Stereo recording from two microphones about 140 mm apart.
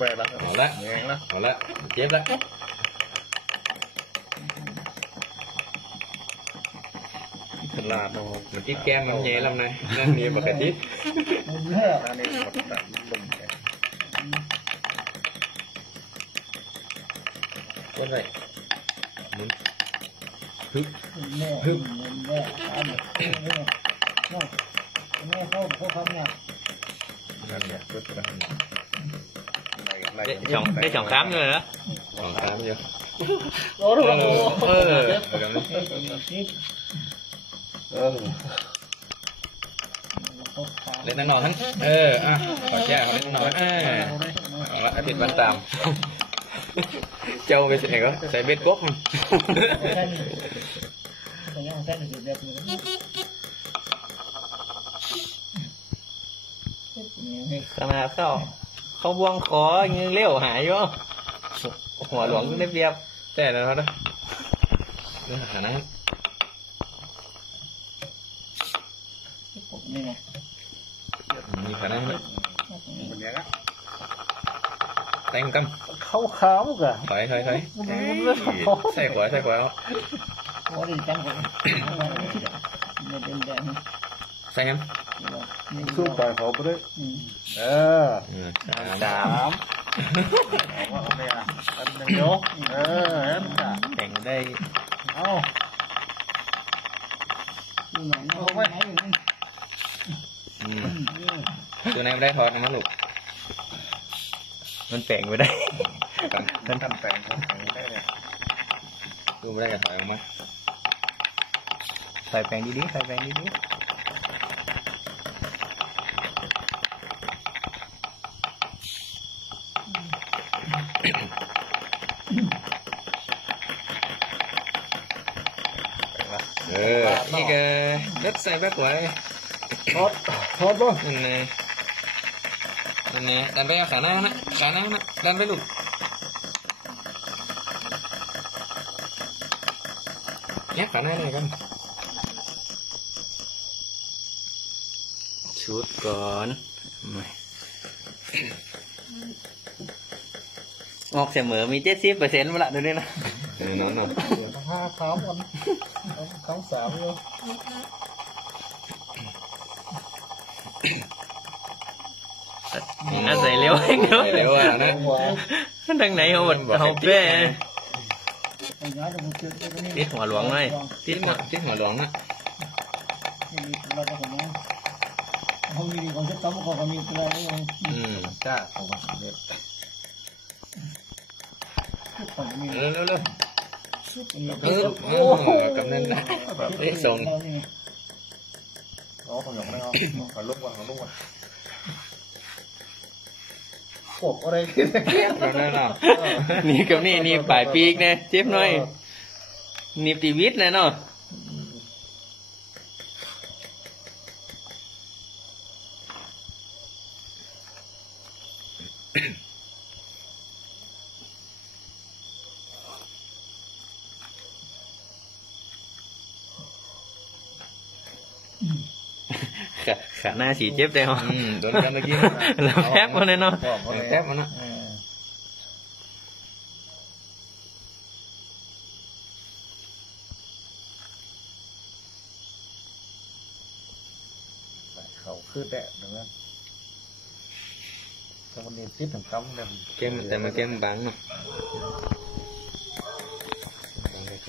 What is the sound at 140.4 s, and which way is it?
Speech, 70° right (ahead or behind).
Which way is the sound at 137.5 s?
30° right (ahead or behind).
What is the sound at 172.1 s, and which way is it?
Music, centre (ahead or behind).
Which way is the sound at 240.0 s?
90° right.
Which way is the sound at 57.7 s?
5° right (ahead or behind).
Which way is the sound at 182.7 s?
90° right.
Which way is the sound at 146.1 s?
Centre (ahead or behind).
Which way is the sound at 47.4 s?
90° right.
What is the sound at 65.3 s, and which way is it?
Speech, 90° right.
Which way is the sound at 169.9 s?
Centre (ahead or behind).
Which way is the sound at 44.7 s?
85° right.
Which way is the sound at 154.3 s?
30° left (ahead or behind).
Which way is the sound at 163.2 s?
Centre (ahead or behind).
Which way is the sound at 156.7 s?
40° left (ahead or behind).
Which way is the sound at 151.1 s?
15° right (ahead or behind).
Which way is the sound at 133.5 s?
50° right (ahead or behind).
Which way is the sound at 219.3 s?
10° right (ahead or behind).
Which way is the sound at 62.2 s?
20° right (ahead or behind).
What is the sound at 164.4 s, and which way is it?
A man's voice, 70° right (ahead or behind).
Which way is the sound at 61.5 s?
10° right (ahead or behind).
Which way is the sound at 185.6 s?
90° right.